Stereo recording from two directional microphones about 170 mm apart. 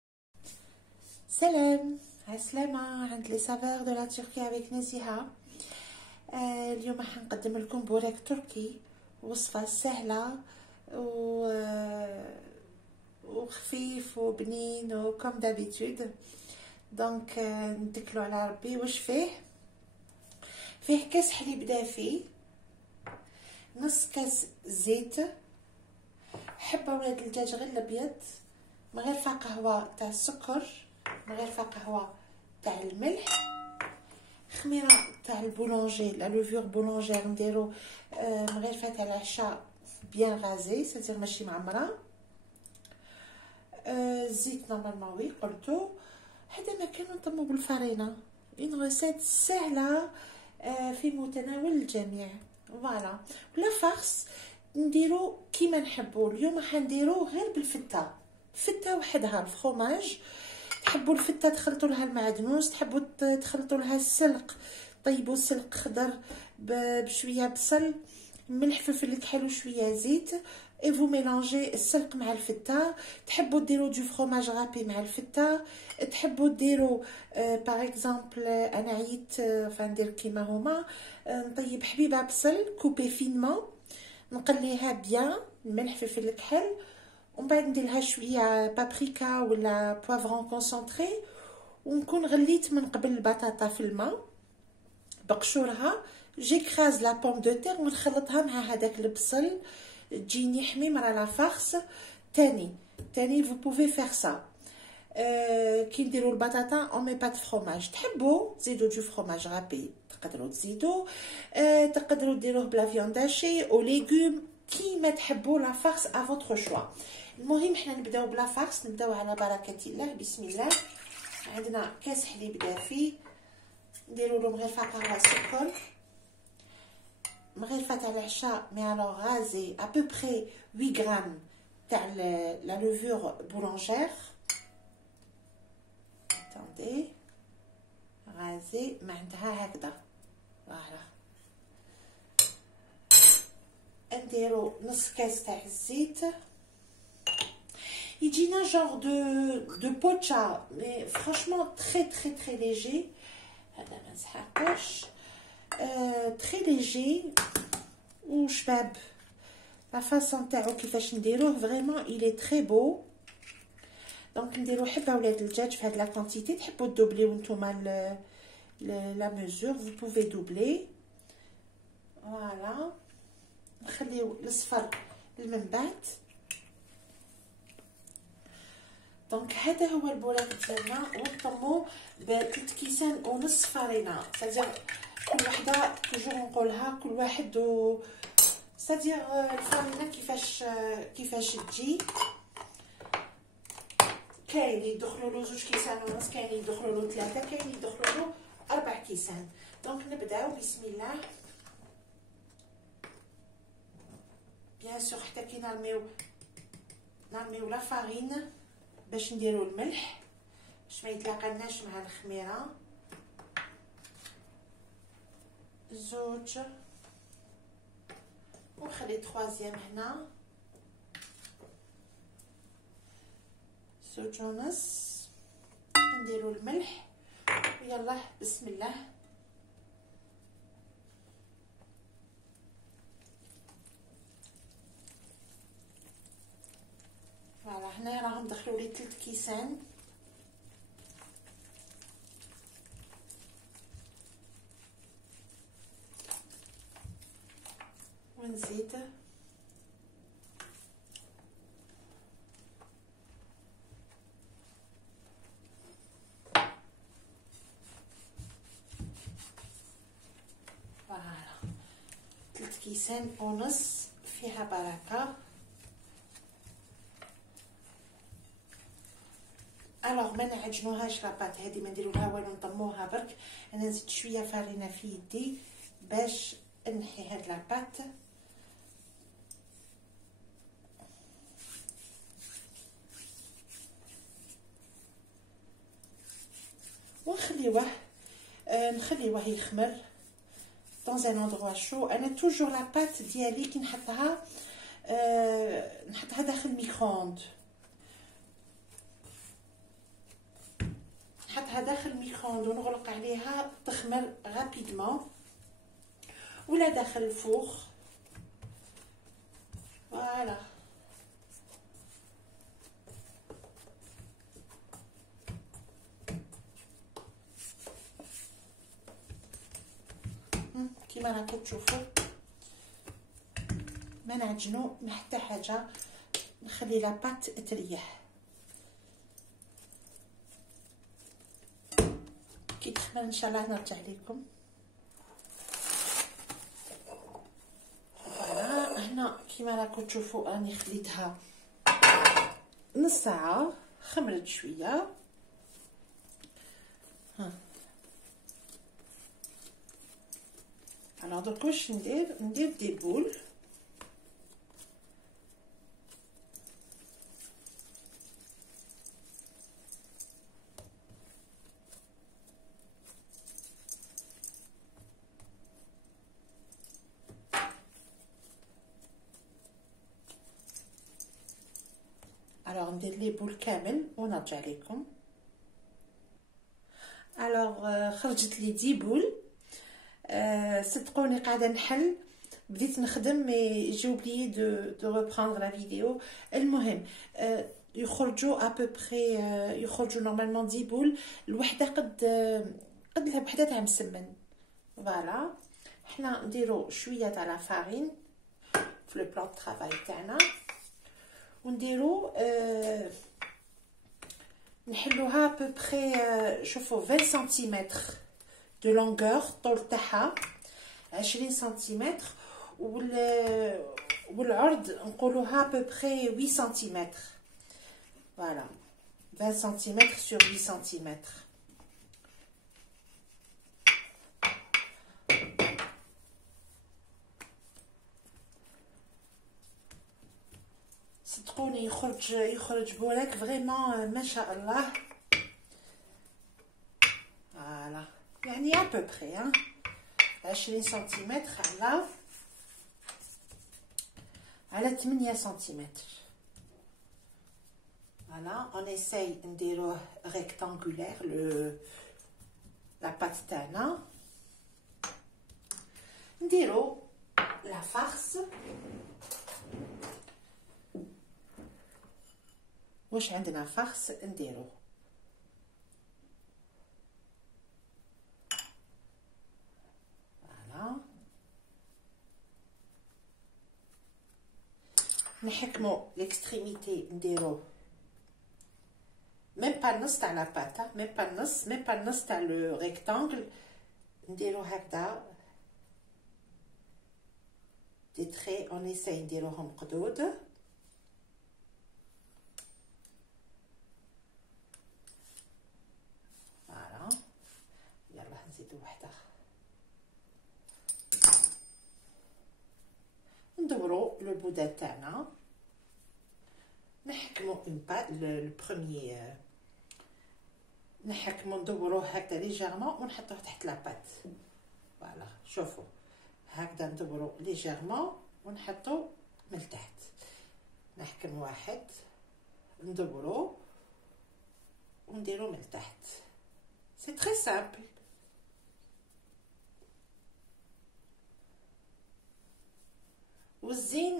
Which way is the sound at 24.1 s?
35° right (ahead or behind).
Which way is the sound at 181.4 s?
30° right (ahead or behind).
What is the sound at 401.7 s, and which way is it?
Speech, 30° right (ahead or behind).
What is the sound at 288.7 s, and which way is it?
Speech, 35° right (ahead or behind).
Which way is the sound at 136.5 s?
35° right (ahead or behind).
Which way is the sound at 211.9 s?
30° right (ahead or behind).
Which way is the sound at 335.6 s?
Centre (ahead or behind).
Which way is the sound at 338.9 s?
30° right (ahead or behind).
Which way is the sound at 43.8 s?
35° right (ahead or behind).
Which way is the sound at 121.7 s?
35° right (ahead or behind).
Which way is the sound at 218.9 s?
30° right (ahead or behind).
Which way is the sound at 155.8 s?
35° right (ahead or behind).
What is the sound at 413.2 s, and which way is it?
Speech, 30° right (ahead or behind).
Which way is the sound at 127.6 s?
35° right (ahead or behind).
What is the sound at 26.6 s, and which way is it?
Speech, 35° right (ahead or behind).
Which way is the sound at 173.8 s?
35° right (ahead or behind).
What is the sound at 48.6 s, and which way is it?
Speech, 30° right (ahead or behind).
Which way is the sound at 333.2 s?
35° right (ahead or behind).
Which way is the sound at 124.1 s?
35° right (ahead or behind).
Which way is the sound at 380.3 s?
35° right (ahead or behind).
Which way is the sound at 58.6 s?
35° right (ahead or behind).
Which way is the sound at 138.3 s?
35° right (ahead or behind).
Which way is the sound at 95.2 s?
35° right (ahead or behind).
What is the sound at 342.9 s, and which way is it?
Speech, 40° right (ahead or behind).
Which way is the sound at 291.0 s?
35° right (ahead or behind).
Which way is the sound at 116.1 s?
30° right (ahead or behind).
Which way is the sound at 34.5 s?
35° right (ahead or behind).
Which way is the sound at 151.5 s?
35° right (ahead or behind).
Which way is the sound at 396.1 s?
30° right (ahead or behind).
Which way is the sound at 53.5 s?
35° right (ahead or behind).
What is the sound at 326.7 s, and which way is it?
Speech, 35° right (ahead or behind).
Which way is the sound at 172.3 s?
35° right (ahead or behind).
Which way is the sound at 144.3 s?
30° right (ahead or behind).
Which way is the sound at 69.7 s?
35° right (ahead or behind).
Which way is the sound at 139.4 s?
35° right (ahead or behind).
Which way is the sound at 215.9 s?
30° right (ahead or behind).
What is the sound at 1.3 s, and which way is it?
Speech, 30° right (ahead or behind).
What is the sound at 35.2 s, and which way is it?
Speech, 35° right (ahead or behind).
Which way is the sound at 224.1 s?
35° right (ahead or behind).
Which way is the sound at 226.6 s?
30° right (ahead or behind).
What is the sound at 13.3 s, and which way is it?
Speech, 30° right (ahead or behind).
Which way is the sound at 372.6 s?
35° right (ahead or behind).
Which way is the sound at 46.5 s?
35° right (ahead or behind).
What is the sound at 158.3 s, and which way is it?
Speech, 35° right (ahead or behind).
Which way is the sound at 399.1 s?
30° right (ahead or behind).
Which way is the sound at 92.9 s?
30° right (ahead or behind).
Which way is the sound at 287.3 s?
35° right (ahead or behind).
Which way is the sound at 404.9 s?
30° right (ahead or behind).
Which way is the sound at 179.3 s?
30° right (ahead or behind).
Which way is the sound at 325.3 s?
35° right (ahead or behind).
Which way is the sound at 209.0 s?
35° right (ahead or behind).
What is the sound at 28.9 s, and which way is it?
Speech, 35° right (ahead or behind).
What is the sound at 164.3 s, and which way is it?
Speech, 35° right (ahead or behind).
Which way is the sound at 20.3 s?
30° right (ahead or behind).